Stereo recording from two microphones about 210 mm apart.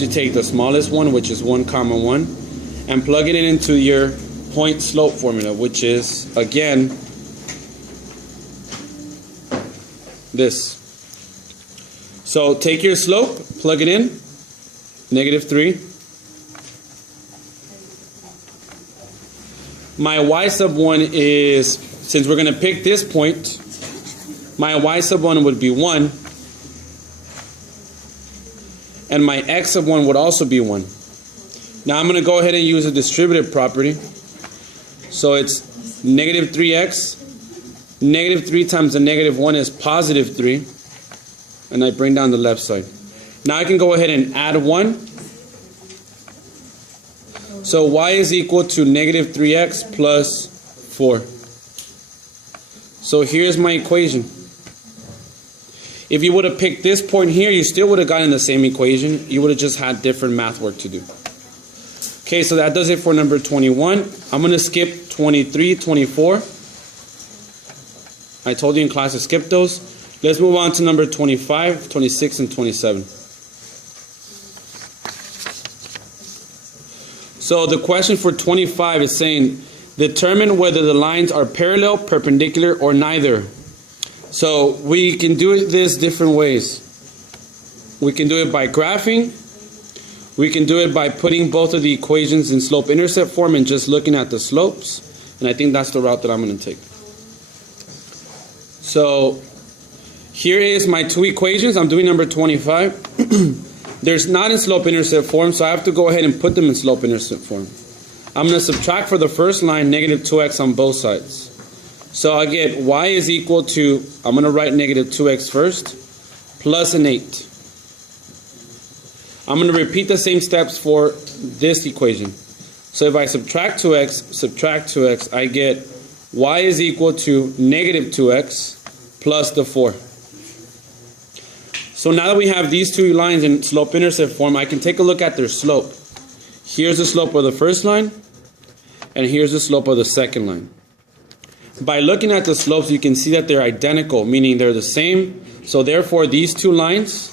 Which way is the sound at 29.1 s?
30° right (ahead or behind).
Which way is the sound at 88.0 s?
25° right (ahead or behind).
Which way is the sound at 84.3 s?
30° right (ahead or behind).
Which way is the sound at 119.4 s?
25° right (ahead or behind).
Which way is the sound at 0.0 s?
30° right (ahead or behind).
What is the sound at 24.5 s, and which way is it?
A man's voice, 25° right (ahead or behind).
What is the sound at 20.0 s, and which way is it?
Speech, 25° right (ahead or behind).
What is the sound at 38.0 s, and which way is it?
A man's voice, 25° right (ahead or behind).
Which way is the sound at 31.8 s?
30° right (ahead or behind).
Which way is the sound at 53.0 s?
25° right (ahead or behind).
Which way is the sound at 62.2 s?
30° right (ahead or behind).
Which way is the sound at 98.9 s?
30° right (ahead or behind).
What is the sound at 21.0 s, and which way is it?
A man's voice, 30° right (ahead or behind).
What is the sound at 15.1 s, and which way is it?
Speech, 30° right (ahead or behind).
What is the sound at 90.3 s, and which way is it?
A man's voice, 25° right (ahead or behind).